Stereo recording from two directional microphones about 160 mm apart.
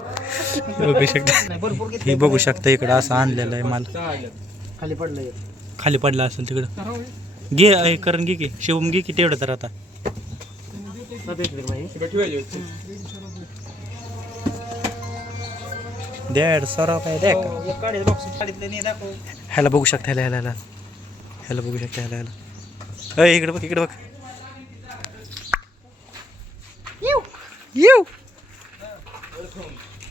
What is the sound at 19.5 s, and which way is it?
A man's voice, 10° left (ahead or behind).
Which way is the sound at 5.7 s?
45° right (ahead or behind).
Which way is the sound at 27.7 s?
20° right (ahead or behind).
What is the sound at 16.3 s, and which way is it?
Speech, 25° right (ahead or behind).